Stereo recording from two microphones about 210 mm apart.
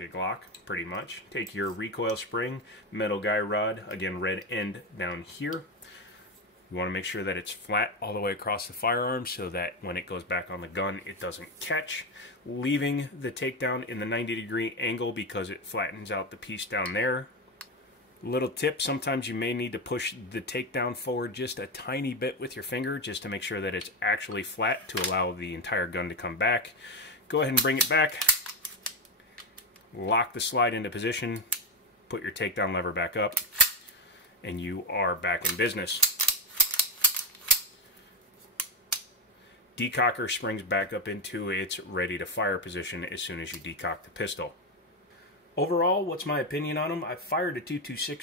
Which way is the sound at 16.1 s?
55° left (ahead or behind).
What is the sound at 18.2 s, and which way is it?
Speech, 50° left (ahead or behind).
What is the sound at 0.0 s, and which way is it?
Speech, 55° left (ahead or behind).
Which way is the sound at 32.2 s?
55° left (ahead or behind).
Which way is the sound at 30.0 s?
55° left (ahead or behind).